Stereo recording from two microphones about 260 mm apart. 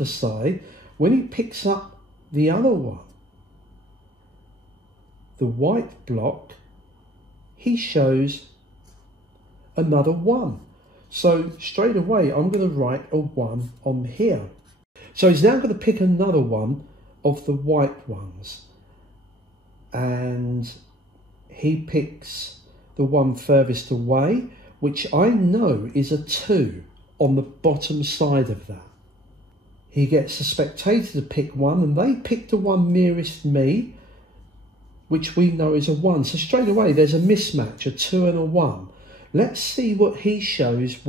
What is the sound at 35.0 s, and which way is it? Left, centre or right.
Speech, right.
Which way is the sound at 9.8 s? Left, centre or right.
Right.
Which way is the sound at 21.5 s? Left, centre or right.
Right.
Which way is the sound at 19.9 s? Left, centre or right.
Right.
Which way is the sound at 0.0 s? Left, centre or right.
Right.